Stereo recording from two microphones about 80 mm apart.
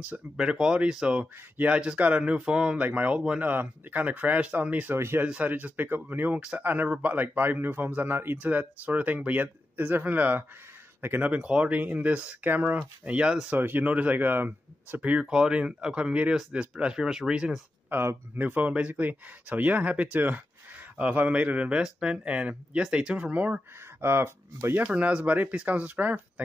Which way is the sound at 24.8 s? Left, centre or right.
Centre.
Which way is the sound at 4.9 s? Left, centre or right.
Right.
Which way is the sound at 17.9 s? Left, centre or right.
Right.